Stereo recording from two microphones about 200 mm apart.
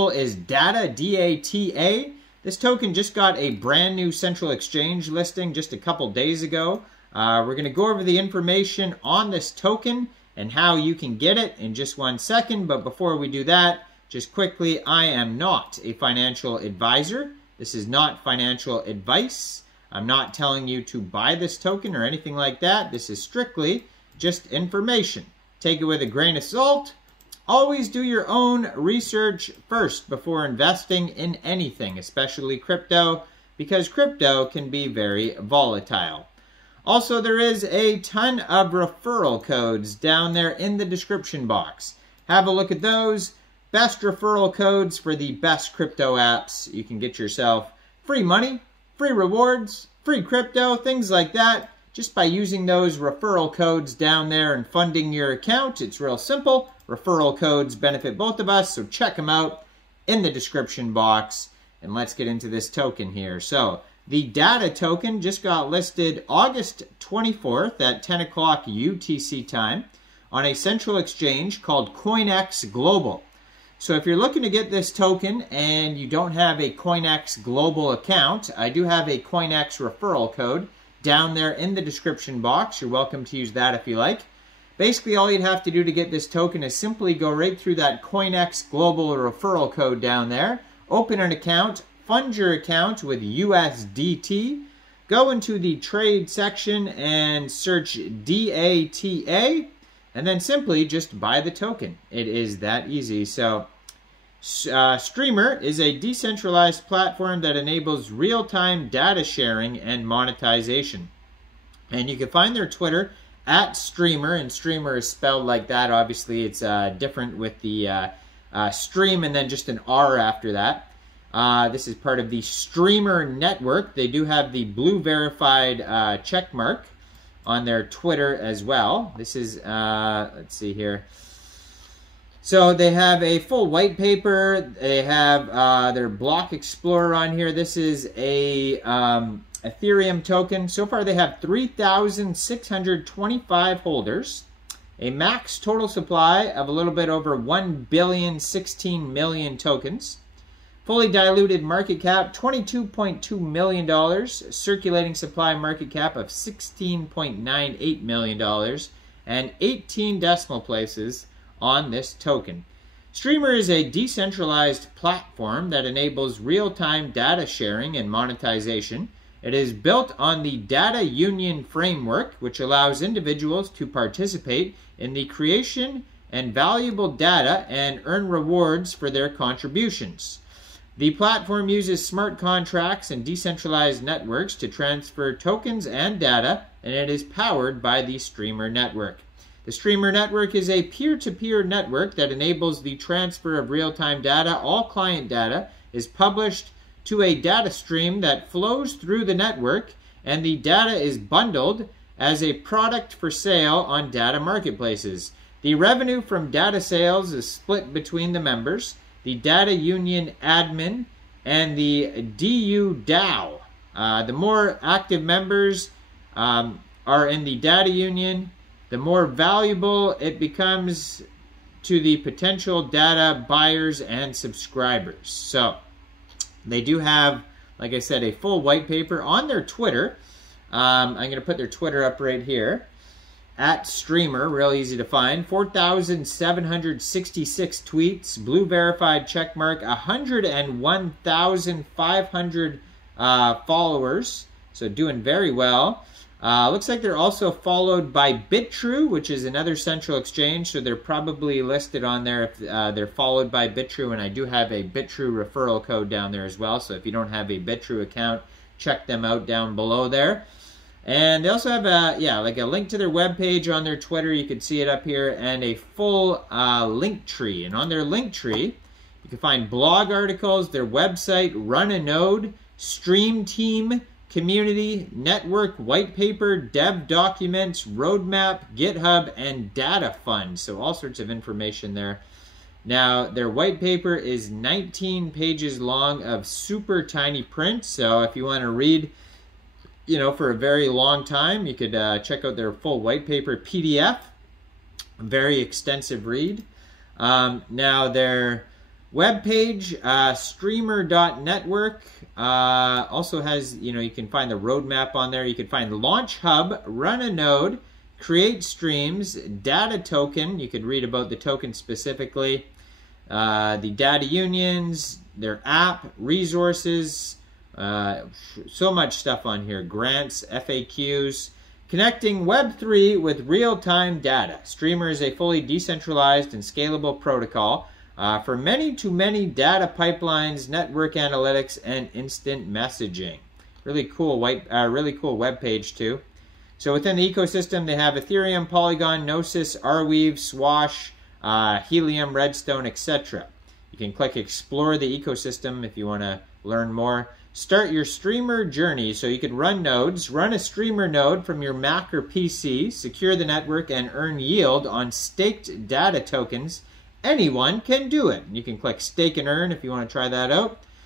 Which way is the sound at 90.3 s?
20° right (ahead or behind).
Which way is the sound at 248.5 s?
25° right (ahead or behind).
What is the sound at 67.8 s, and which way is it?
Speech, 20° right (ahead or behind).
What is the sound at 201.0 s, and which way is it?
Speech, 20° right (ahead or behind).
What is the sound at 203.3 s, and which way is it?
Speech, 20° right (ahead or behind).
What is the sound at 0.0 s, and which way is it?
Speech, 20° right (ahead or behind).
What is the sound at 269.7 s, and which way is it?
Speech, 25° right (ahead or behind).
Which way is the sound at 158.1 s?
20° right (ahead or behind).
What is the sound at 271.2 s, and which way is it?
Speech, 20° right (ahead or behind).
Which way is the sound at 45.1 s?
20° right (ahead or behind).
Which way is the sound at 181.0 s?
20° right (ahead or behind).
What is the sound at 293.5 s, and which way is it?
Speech, 20° right (ahead or behind).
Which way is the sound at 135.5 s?
20° right (ahead or behind).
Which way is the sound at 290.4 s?
20° right (ahead or behind).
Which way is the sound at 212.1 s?
25° right (ahead or behind).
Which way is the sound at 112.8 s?
20° right (ahead or behind).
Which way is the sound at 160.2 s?
20° right (ahead or behind).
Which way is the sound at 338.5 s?
20° right (ahead or behind).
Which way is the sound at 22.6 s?
20° right (ahead or behind).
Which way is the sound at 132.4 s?
20° right (ahead or behind).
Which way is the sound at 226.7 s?
20° right (ahead or behind).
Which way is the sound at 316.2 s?
20° right (ahead or behind).